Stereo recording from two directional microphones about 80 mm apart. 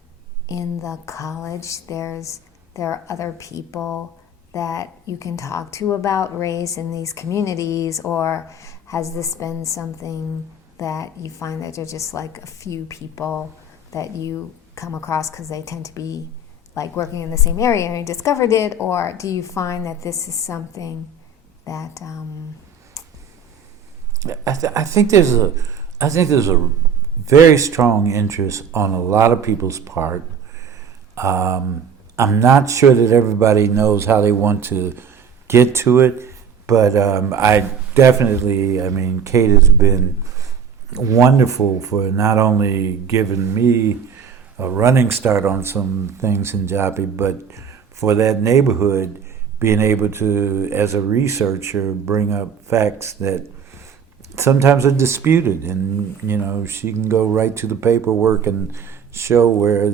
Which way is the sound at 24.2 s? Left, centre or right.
Right.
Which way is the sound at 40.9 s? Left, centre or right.
Right.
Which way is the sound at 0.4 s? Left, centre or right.
Left.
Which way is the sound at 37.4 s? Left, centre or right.
Right.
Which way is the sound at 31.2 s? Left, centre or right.
Right.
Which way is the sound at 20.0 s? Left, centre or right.
Left.